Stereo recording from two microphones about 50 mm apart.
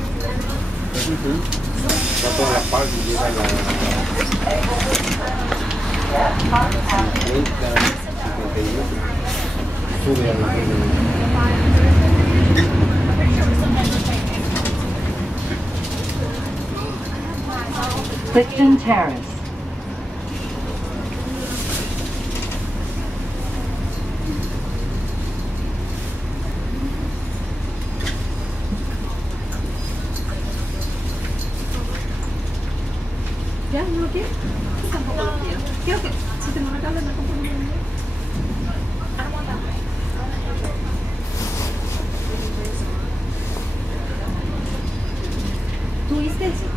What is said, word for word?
Cho tôi là bao gì đây là Clifton Terrace. Ya, no quiero. Tampoco lo quiero. Quiero que si tengo una tabla me compro un ¿Tú viste eso?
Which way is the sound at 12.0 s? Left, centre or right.
Centre.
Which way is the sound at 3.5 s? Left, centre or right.
Centre.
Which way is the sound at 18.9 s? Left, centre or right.
Right.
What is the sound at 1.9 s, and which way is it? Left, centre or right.
Speech, right.